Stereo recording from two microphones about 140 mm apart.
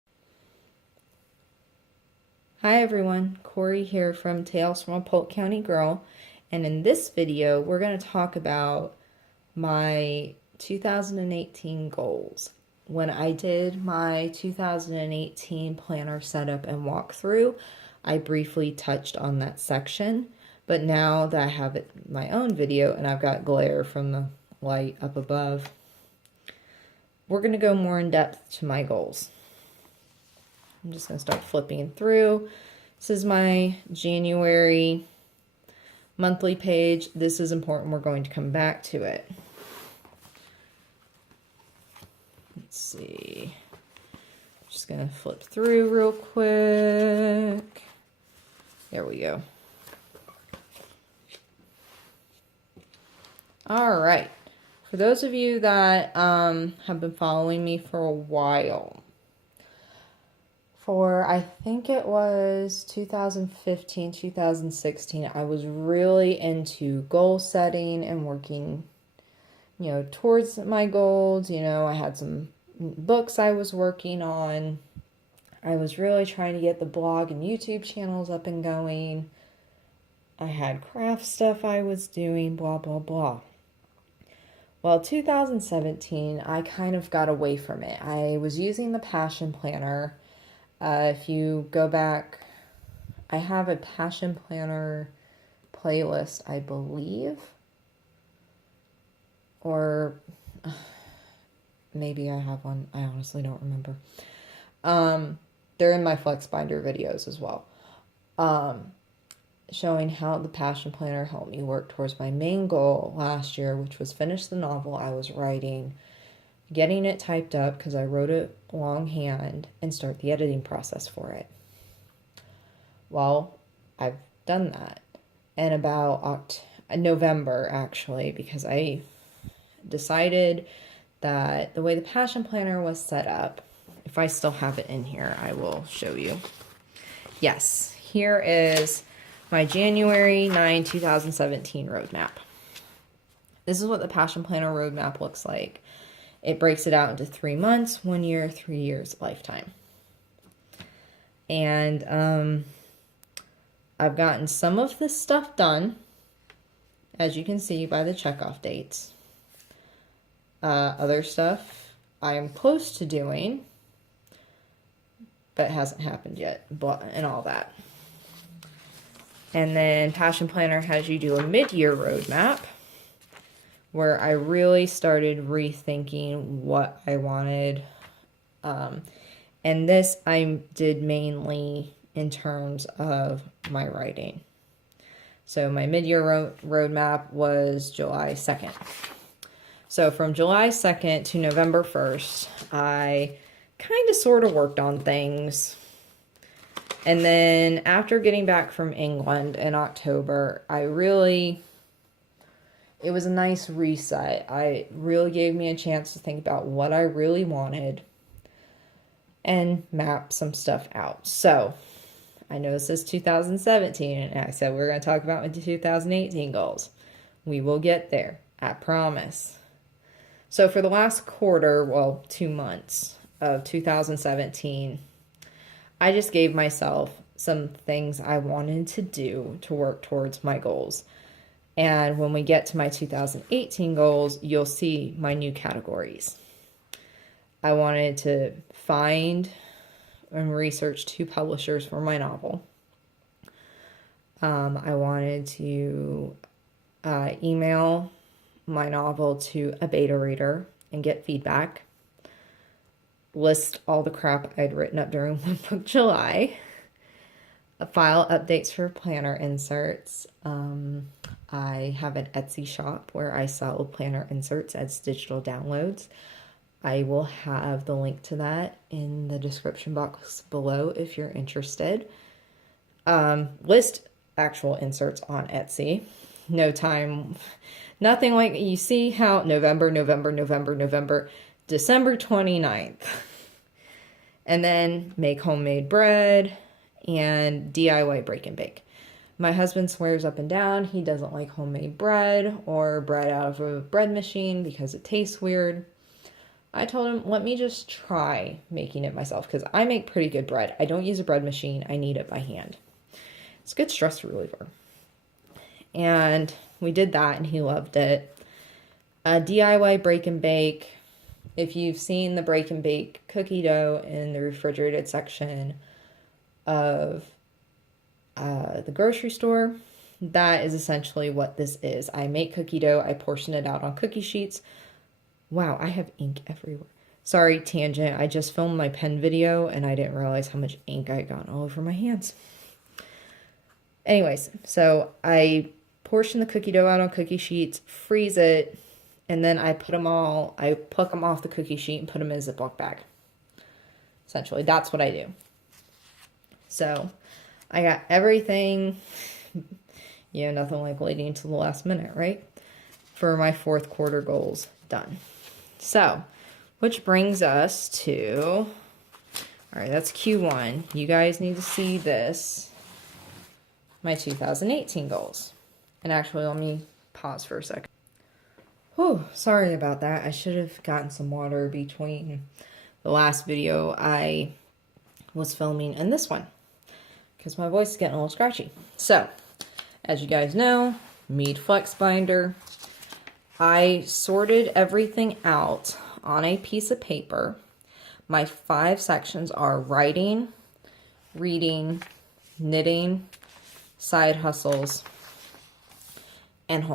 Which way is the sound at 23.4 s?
45° right (ahead or behind).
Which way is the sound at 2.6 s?
45° right (ahead or behind).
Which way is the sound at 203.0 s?
30° right (ahead or behind).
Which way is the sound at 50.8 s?
55° right (ahead or behind).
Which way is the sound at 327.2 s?
55° right (ahead or behind).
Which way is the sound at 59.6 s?
35° right (ahead or behind).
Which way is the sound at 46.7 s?
45° right (ahead or behind).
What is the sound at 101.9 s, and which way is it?
Speech, 40° right (ahead or behind).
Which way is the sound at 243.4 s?
55° right (ahead or behind).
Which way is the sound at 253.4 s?
55° right (ahead or behind).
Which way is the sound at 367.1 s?
5° left (ahead or behind).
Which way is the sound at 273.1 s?
55° right (ahead or behind).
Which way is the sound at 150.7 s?
55° right (ahead or behind).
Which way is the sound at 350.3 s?
55° right (ahead or behind).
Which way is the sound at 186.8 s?
40° right (ahead or behind).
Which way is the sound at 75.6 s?
55° right (ahead or behind).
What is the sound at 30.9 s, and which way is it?
Speech, 55° right (ahead or behind).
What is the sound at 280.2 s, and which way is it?
Speech, 50° right (ahead or behind).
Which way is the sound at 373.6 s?
50° right (ahead or behind).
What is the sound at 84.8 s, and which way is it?
A woman's voice, 55° right (ahead or behind).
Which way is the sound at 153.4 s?
55° right (ahead or behind).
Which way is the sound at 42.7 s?
50° right (ahead or behind).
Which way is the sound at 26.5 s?
55° right (ahead or behind).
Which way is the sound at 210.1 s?
45° right (ahead or behind).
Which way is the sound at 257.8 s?
65° right (ahead or behind).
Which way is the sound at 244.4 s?
55° right (ahead or behind).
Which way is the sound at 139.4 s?
70° right (ahead or behind).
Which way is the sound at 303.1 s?
55° right (ahead or behind).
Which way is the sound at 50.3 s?
45° right (ahead or behind).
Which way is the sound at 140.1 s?
60° right (ahead or behind).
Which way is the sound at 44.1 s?
50° right (ahead or behind).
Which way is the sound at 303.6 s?
55° right (ahead or behind).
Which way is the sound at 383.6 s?
40° right (ahead or behind).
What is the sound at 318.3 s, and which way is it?
Speech, 50° right (ahead or behind).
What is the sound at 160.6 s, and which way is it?
Speech, 45° right (ahead or behind).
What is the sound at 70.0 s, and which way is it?
A woman's voice, 35° right (ahead or behind).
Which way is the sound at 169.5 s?
65° right (ahead or behind).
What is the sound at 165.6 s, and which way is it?
Speech, 45° right (ahead or behind).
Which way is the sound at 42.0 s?
50° right (ahead or behind).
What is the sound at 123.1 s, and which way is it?
Speech, 40° right (ahead or behind).